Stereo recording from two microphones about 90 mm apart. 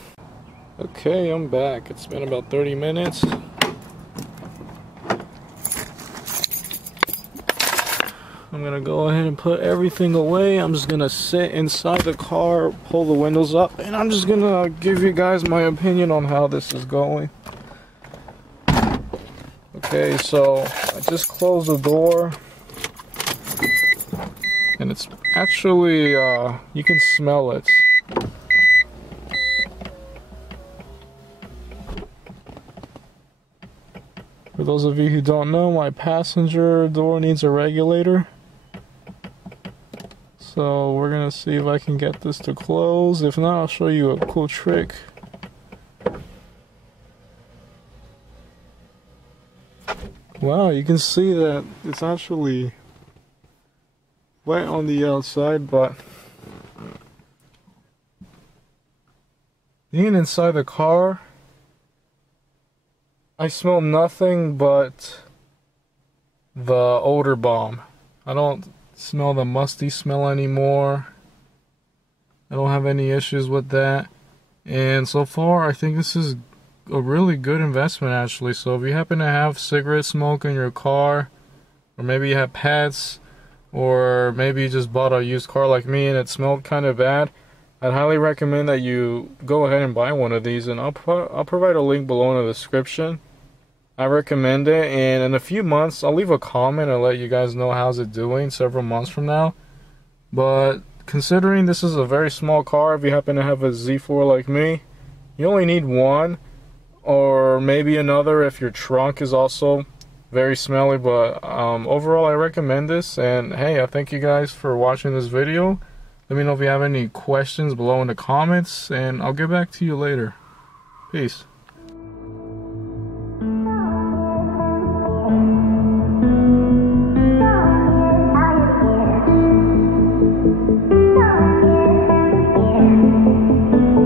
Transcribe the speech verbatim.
Okay, I'm back. It's been about thirty minutes. I'm gonna go ahead and put everything away. I'm just gonna sit inside the car, pull the windows up, and I'm just gonna give you guys my opinion on how this is going. Okay, so I just closed the door, and it's actually, uh, you can smell it. For those of you who don't know, my passenger door needs a regulator. So we're gonna see if I can get this to close. If not, I'll show you a cool trick. Wow, you can see that it's actually wet on the outside, but being inside the car, I smell nothing but the odor bomb. I don't smell the musty smell anymore. I don't have any issues with that. And so far, I think this is a really good investment actually. So if you happen to have cigarette smoke in your car, or maybe you have pets, or maybe you just bought a used car like me and it smelled kind of bad, I'd highly recommend that you go ahead and buy one of these, and I'll, pro I'll provide a link below in the description. I recommend it, and in a few months I'll leave a comment and let you guys know how's it doing several months from now. But considering this is a very small car, if you happen to have a Z four like me, you only need one, or maybe another if your trunk is also very smelly. But um, overall I recommend this, and hey, I thank you guys for watching this video. Let me know if you have any questions below in the comments, and I'll get back to you later. Peace.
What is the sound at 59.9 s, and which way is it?
Speech, 15° right (ahead or behind).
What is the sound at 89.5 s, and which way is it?
Speech, centre (ahead or behind).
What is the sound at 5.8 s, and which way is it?
Keys jangling, 35° right (ahead or behind).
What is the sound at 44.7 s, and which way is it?
Speech, 45° right (ahead or behind).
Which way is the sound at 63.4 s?
20° right (ahead or behind).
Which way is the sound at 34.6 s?
50° right (ahead or behind).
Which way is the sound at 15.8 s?
30° right (ahead or behind).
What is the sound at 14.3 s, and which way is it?
Speech, 25° right (ahead or behind).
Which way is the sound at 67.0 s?
5° left (ahead or behind).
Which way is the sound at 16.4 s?
15° left (ahead or behind).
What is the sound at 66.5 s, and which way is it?
Speech, 5° left (ahead or behind).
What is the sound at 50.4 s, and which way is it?
Speech, 45° right (ahead or behind).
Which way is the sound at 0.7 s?
Centre (ahead or behind).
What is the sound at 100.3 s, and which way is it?
Speech, 10° left (ahead or behind).